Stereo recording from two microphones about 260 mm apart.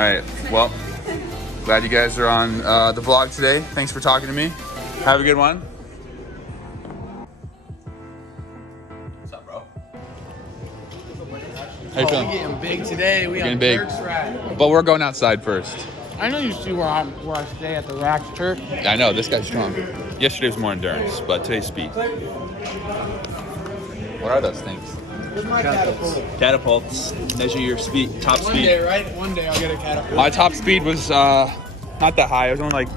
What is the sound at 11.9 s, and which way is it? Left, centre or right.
A man's voice, centre.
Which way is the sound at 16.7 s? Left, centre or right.
Centre.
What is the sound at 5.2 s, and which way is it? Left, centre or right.
Speech, left.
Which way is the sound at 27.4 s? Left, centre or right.
Centre.